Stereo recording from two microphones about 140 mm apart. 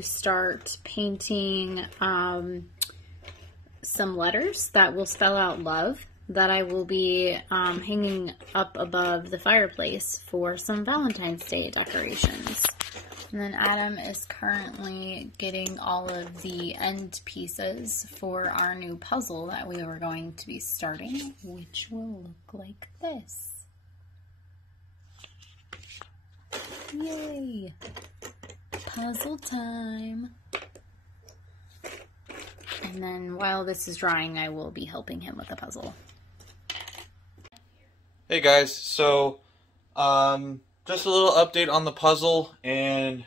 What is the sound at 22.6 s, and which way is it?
A woman's voice, 25° left (ahead or behind).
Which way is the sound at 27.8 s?
25° right (ahead or behind).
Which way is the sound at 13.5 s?
20° left (ahead or behind).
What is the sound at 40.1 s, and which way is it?
Speech, 20° left (ahead or behind).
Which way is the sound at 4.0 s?
15° left (ahead or behind).